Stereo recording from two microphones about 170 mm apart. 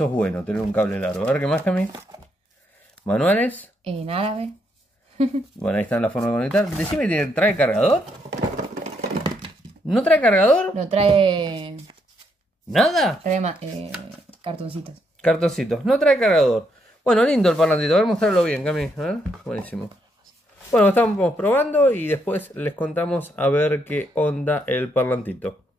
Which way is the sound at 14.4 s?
30° right (ahead or behind).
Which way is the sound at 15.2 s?
5° left (ahead or behind).